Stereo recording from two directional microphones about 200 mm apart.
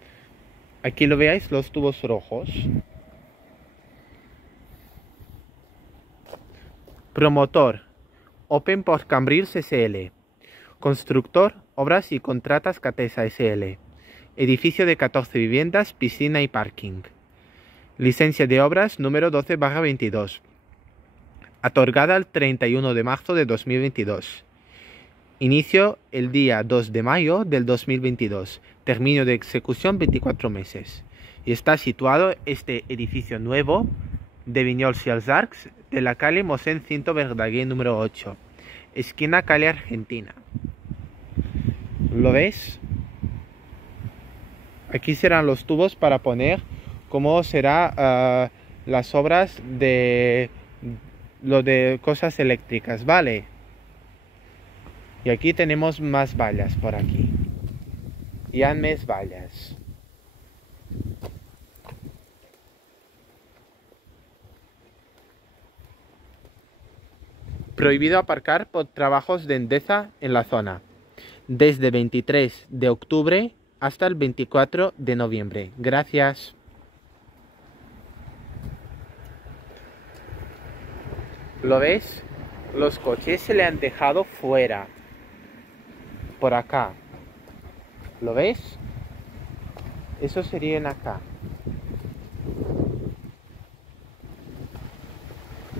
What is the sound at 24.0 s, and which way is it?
Speech, 15° left (ahead or behind).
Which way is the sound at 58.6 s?
20° left (ahead or behind).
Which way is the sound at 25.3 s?
15° left (ahead or behind).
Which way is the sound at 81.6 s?
15° left (ahead or behind).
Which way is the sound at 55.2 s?
25° left (ahead or behind).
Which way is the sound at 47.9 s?
Centre (ahead or behind).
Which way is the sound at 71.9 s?
30° left (ahead or behind).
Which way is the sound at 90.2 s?
15° left (ahead or behind).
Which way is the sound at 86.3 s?
15° left (ahead or behind).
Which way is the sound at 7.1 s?
10° left (ahead or behind).